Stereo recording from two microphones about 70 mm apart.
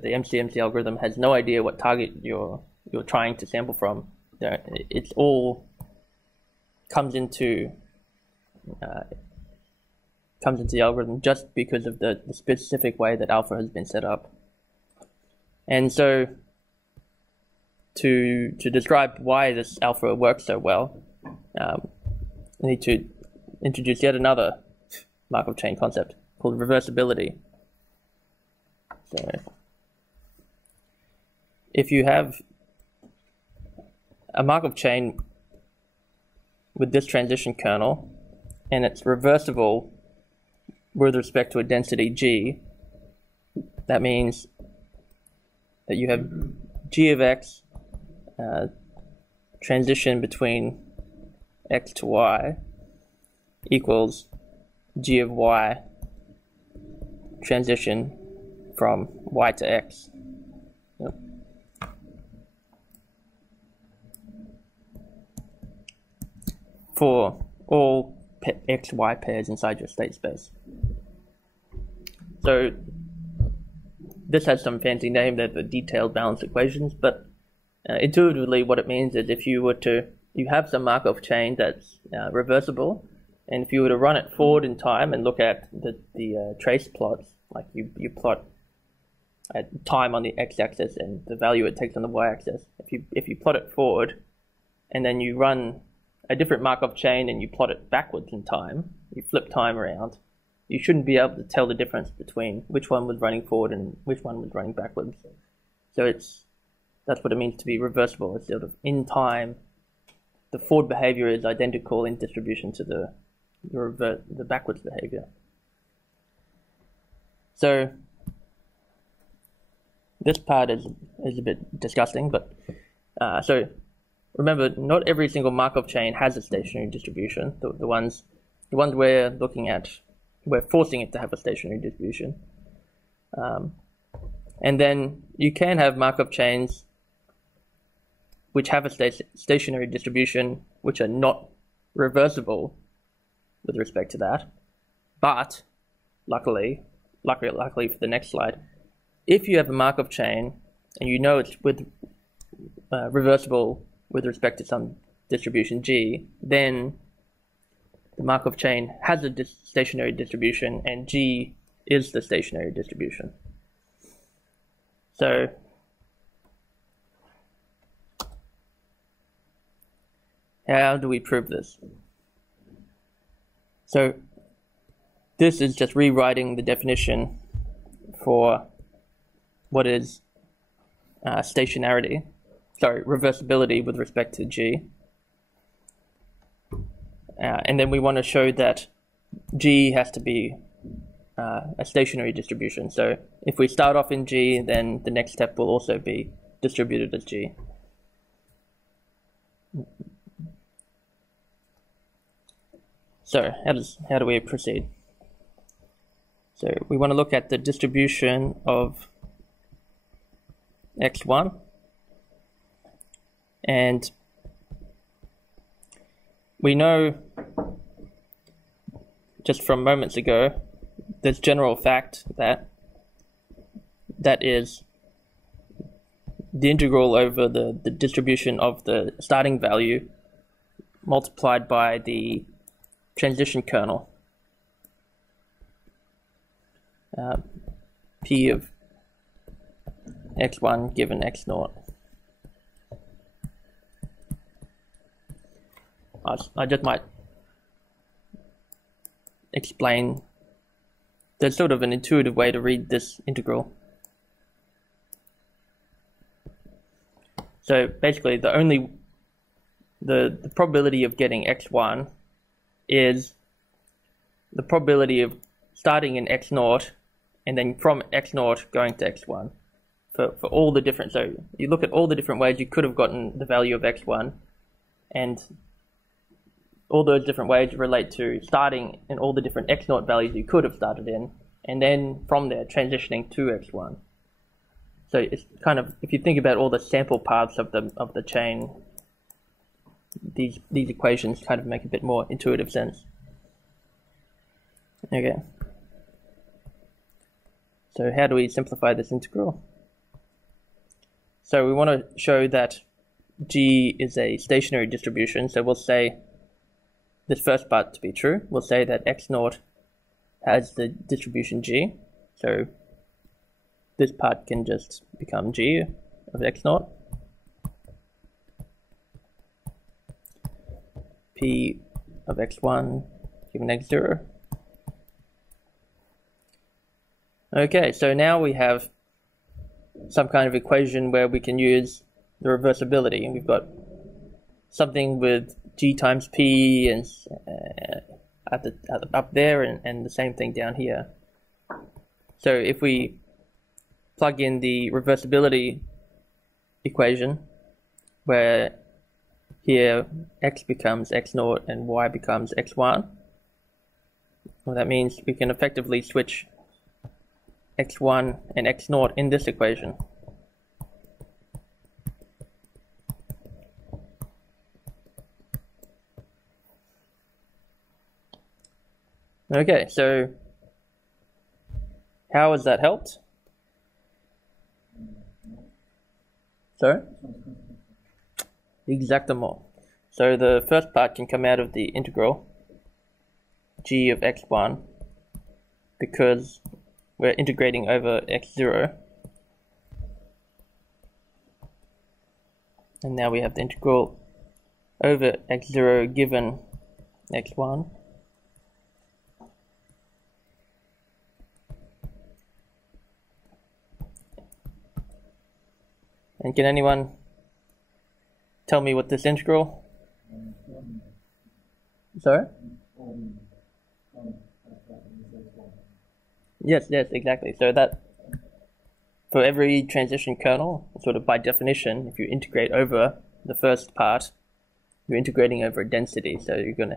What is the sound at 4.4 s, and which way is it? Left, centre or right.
Speech, centre.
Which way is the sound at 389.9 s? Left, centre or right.
Centre.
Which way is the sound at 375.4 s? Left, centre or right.
Left.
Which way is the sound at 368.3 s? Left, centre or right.
Right.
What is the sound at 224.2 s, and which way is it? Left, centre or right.
Speech, centre.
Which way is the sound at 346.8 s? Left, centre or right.
Centre.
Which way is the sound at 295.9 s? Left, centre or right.
Left.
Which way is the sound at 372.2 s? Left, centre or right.
Centre.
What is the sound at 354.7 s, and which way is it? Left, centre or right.
Speech, centre.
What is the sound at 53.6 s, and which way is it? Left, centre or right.
Speech, centre.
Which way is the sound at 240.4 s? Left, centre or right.
Centre.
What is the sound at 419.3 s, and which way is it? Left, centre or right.
Speech, centre.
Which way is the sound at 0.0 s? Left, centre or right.
Centre.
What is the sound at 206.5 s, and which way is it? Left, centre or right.
Speech, centre.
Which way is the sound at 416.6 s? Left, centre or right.
Centre.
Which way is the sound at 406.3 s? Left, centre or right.
Centre.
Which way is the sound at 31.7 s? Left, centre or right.
Centre.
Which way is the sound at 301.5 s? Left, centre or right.
Centre.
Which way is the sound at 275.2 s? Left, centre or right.
Right.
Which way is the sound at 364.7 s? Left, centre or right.
Left.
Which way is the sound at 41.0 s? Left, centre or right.
Centre.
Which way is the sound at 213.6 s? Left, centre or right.
Centre.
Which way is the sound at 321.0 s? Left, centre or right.
Centre.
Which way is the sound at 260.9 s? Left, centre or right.
Centre.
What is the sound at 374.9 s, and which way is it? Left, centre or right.
Whale vocalization, left.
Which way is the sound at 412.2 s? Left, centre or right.
Centre.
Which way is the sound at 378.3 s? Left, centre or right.
Centre.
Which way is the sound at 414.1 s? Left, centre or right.
Left.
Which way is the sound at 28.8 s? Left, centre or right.
Left.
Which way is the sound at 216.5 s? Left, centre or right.
Centre.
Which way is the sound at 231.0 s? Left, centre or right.
Centre.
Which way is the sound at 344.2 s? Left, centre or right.
Centre.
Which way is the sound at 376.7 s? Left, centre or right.
Centre.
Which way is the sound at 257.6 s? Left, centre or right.
Centre.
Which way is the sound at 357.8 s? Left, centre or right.
Centre.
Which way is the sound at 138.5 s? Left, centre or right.
Centre.